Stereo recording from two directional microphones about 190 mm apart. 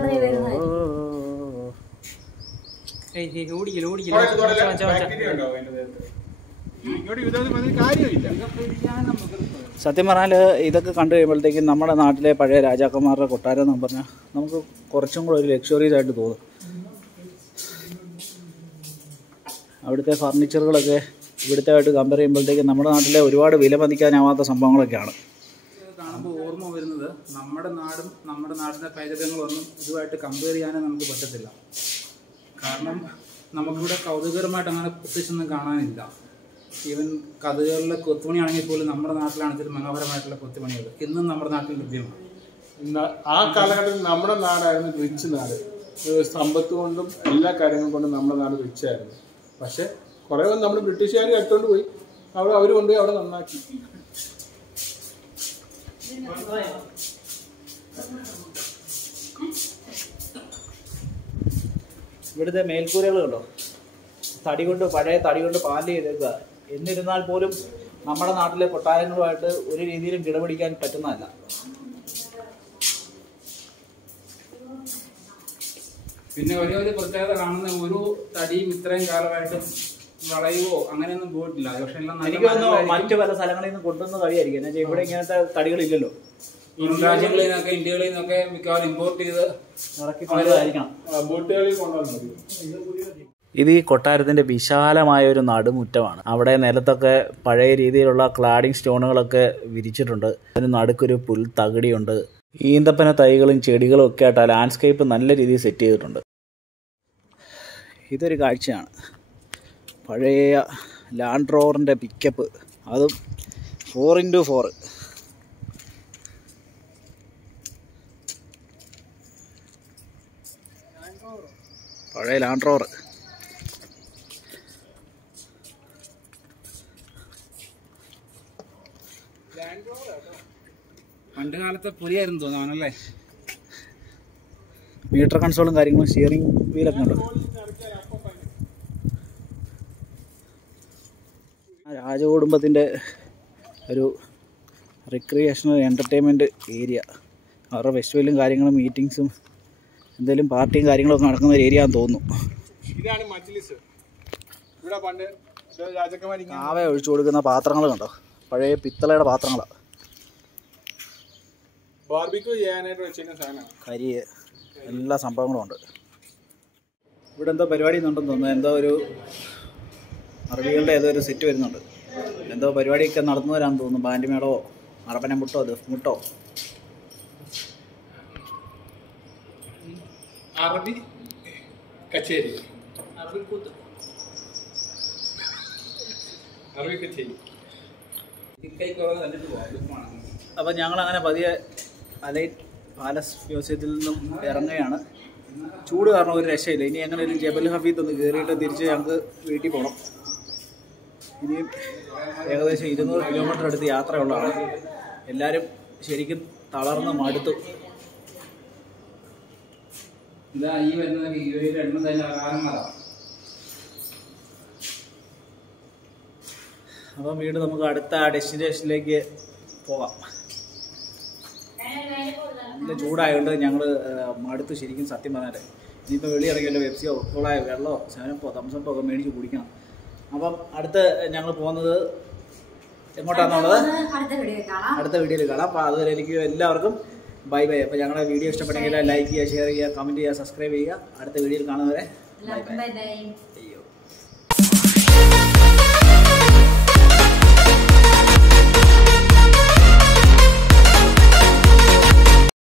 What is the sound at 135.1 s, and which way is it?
Speech, 5° left (ahead or behind).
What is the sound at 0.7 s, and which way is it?
Music, centre (ahead or behind).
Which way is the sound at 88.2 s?
15° right (ahead or behind).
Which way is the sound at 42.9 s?
20° left (ahead or behind).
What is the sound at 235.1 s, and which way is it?
A man's voice, 5° left (ahead or behind).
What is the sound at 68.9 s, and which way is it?
Speech, 5° right (ahead or behind).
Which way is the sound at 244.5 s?
Centre (ahead or behind).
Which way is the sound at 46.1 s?
20° left (ahead or behind).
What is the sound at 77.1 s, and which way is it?
Speech, 10° left (ahead or behind).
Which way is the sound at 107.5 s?
5° left (ahead or behind).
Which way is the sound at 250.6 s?
Centre (ahead or behind).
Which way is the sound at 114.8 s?
Centre (ahead or behind).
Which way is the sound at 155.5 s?
Centre (ahead or behind).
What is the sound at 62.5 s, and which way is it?
Speech, 5° right (ahead or behind).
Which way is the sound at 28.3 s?
10° right (ahead or behind).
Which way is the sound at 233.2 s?
5° left (ahead or behind).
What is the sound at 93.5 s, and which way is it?
Speech, 20° right (ahead or behind).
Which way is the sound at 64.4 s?
5° right (ahead or behind).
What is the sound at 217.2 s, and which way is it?
A man's voice, centre (ahead or behind).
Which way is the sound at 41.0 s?
10° right (ahead or behind).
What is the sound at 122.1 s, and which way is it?
Speech, centre (ahead or behind).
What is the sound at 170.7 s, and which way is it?
A man's voice, 10° left (ahead or behind).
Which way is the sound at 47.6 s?
20° left (ahead or behind).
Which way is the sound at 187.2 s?
65° right (ahead or behind).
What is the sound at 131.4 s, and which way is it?
A man's voice, 45° right (ahead or behind).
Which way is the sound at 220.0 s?
5° right (ahead or behind).